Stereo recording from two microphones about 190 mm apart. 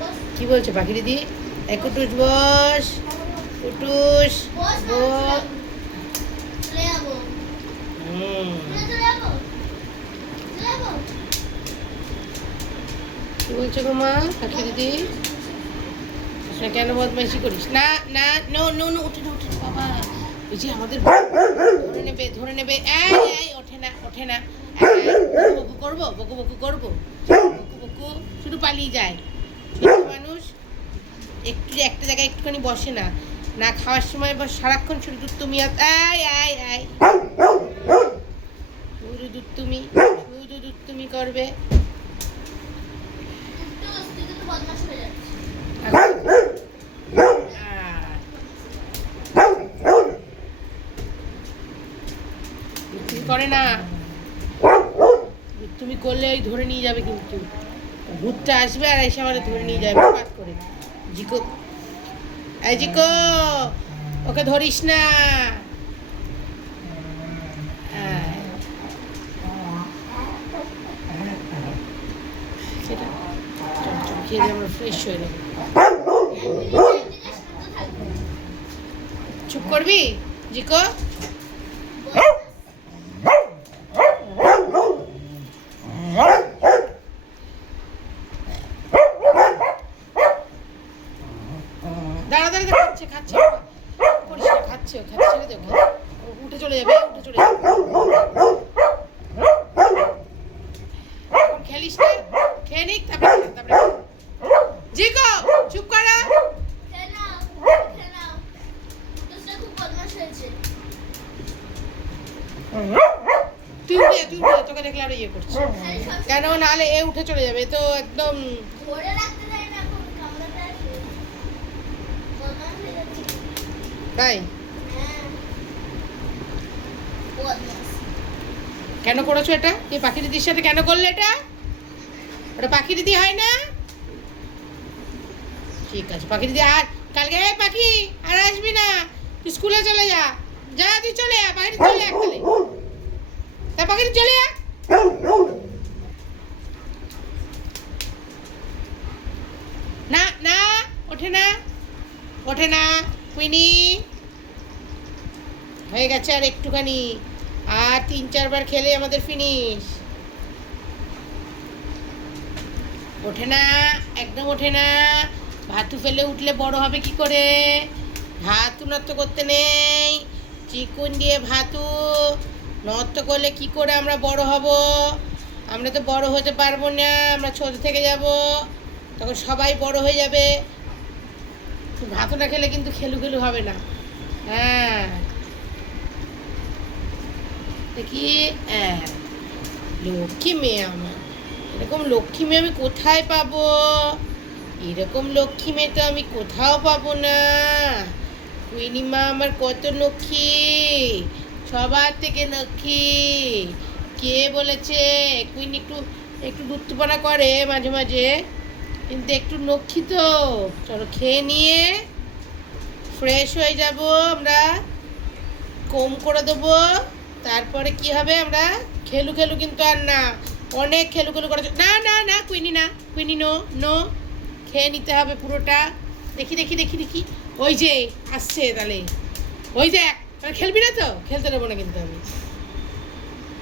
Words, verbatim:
কি বলছো পাখি দিদি? এই কুটুস বস, কুটুস হুম কি বলছো গো মা পাখি দিদি? কেন বদমাইশি করিস? না না নো নো নো উঠে না উঠে না বাবা, ওই যে আমাদের ধরে নেবে ধরে নেবে। এই এই ওঠে না ওঠে না, বকু করবো বকু বকু করবো, বকু বকু শুধু পালিয়ে যায়। ছোট মানুষ একটু একটা জায়গায় একটুখানি বসে না, না খাওয়ার সময় বস, সারাক্ষণ শুধু দুধ তুমি এই এই এই শুধু দুধ তুমি শুধু দুধ তুমি করবে। করে না তুমি করলে ওই ধরে নিয়ে যাবে, কিন্তু ভূতটা আসবে আর এসে আমাদের ধরে নিয়ে যাবে পাক করে। জিকো এই জিকো ওকে ধরিস না। সেটা খেয়ে আমরা ফ্রেশ হয়ে নেব। চুপ করবি জিকো? দাঁড়া দাঁড়া খাচ্ছে খাচ্ছে খাচ্ছে খাচ্ছে উঠে চলে যাবে উঠে চলে যাবে। খেলিস না, খেয়ে নিক তারপরে তারপরে। জিকো চুপ করা। তুই উঠে তুই উঠে তোকে দেখলে আরো ইয়ে করছে কেন? নাহলে এ উঠে চলে যাবে তো একদম। তাই কেন করেছো এটা? এই পাখি দিদির সাথে কেন করলে এটা? ওটা পাখি দিদি হয় না? ঠিক আছে পাখি দিদি আর কালকে এই পাখি আর আসবি না, তুই স্কুলে চলে যা। যা তুই চলে যা, পাখি চলে যা কালে তা পাখি চলে যা। না না ওঠে না ওঠে না কুইনি। হয়ে গেছে আর একটুখানি, আর তিন চারবার খেলে আমাদের ফিনিশ। ওঠে না একদম ওঠে না। ভাতু ফেলে উঠলে বড় হবে কি করে? ভাতু নষ্ট করতে নেই, চিকুন দিয়ে ভাতু নষ্ট করলে কি করে আমরা বড় হব? আমরা তো বড় হতে পারবো না, আমরা ছোট থেকে যাব, তখন সবাই বড় হয়ে যাবে। ভাত না খেলে কিন্তু খেলু খেলু হবে না। হ্যাঁ দেখি লক্ষ্মী মেয়ে আমার, এরকম লক্ষ্মী মেয়ে আমি কোথায় পাবো? এরকম লক্ষ্মী মেয়ে তো আমি কোথাও পাবো না। কুইনি মা আমার কত লক্ষ্মী, সবার থেকে লক্ষ্মী। কে বলেছে? কুইনি একটু একটু দুধপানা করে মাঝে মাঝে, কিন্তু একটু লক্ষ্মী তো। চলো খেয়ে নিয়ে ফ্রেশ হয়ে যাব, আমরা কম করে দেবো, তারপরে কি হবে? আমরা খেলু খেলু কিন্তু আর না, অনেক খেলু খেলু করা না না না কুইনি না কুইনি নো নো খেয়ে নিতে হবে পুরোটা। দেখি দেখি দেখি দেখি ওই যে আসছে, তাহলে ওই দেখ। খেলবি না তো? খেলতে দেবো না কিন্তু আমি।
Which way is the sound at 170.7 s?
35° left (ahead or behind).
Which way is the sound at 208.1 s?
35° left (ahead or behind).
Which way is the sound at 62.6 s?
35° left (ahead or behind).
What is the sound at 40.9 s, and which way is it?
A woman's voice, 35° left (ahead or behind).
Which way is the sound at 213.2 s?
35° left (ahead or behind).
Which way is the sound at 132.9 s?
40° left (ahead or behind).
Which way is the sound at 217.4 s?
35° left (ahead or behind).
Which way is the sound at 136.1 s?
35° left (ahead or behind).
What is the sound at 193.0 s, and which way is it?
Speech, 35° left (ahead or behind).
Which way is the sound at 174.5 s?
45° right (ahead or behind).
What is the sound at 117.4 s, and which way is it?
A woman's voice, 35° left (ahead or behind).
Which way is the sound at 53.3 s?
35° left (ahead or behind).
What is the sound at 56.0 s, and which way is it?
Speech, 30° left (ahead or behind).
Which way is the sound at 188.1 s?
25° left (ahead or behind).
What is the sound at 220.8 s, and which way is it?
A woman's voice, 35° left (ahead or behind).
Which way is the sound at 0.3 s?
35° left (ahead or behind).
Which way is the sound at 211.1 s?
35° left (ahead or behind).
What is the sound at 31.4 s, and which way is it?
A woman's voice, 35° left (ahead or behind).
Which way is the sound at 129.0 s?
30° left (ahead or behind).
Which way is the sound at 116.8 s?
35° left (ahead or behind).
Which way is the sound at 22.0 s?
35° left (ahead or behind).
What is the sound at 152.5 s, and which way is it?
A woman's voice, 35° left (ahead or behind).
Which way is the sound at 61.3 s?
35° left (ahead or behind).